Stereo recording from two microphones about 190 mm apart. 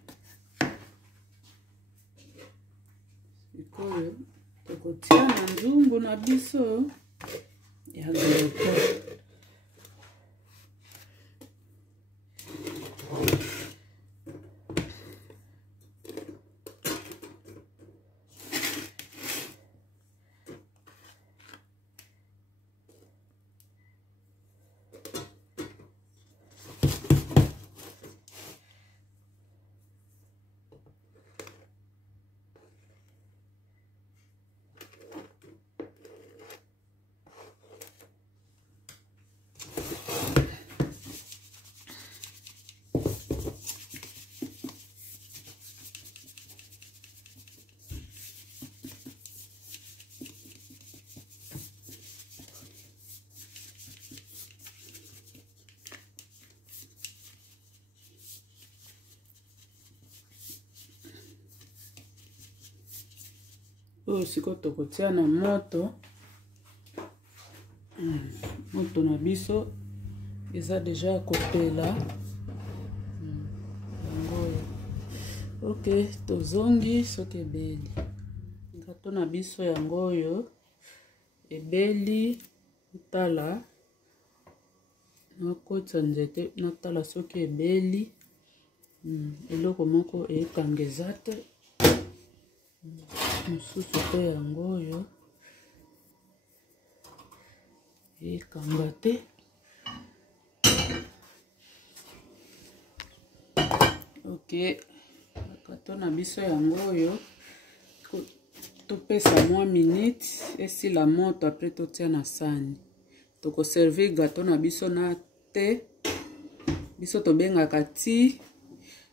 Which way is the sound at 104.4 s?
50° left (ahead or behind).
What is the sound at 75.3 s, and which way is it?
Speech, 35° left (ahead or behind).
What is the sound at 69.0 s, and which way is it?
Speech, 40° left (ahead or behind).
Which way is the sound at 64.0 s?
35° right (ahead or behind).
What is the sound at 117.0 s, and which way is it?
Speech, 60° left (ahead or behind).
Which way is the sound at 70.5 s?
30° left (ahead or behind).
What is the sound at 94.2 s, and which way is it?
Speech, 45° left (ahead or behind).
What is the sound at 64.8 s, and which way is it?
Speech, 20° right (ahead or behind).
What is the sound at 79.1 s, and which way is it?
Speech, 35° left (ahead or behind).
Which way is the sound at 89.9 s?
45° left (ahead or behind).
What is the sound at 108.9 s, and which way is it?
Speech, 65° left (ahead or behind).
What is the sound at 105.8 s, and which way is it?
Speech, 65° left (ahead or behind).